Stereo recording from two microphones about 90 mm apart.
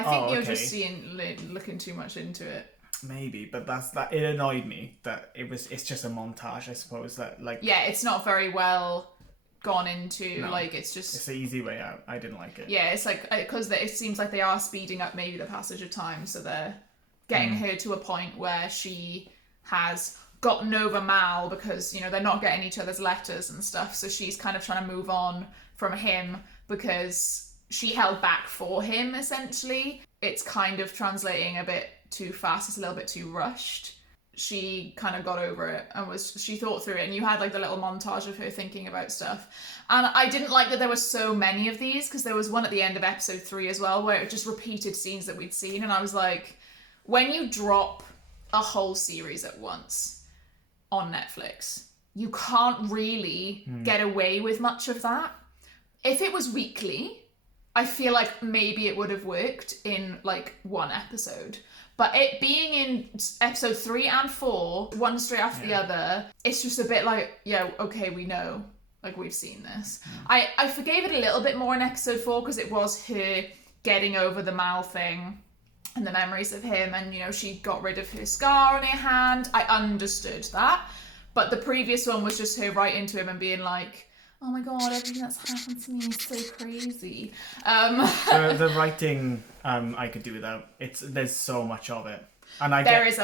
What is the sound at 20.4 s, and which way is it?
Speech, 30° left (ahead or behind).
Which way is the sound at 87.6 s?
40° left (ahead or behind).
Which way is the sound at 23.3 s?
40° left (ahead or behind).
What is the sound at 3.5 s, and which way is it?
Speech, 20° right (ahead or behind).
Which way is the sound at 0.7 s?
40° left (ahead or behind).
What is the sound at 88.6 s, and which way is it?
Speech, 15° right (ahead or behind).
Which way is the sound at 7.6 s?
40° left (ahead or behind).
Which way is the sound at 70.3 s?
40° left (ahead or behind).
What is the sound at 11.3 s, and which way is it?
Speech, 15° right (ahead or behind).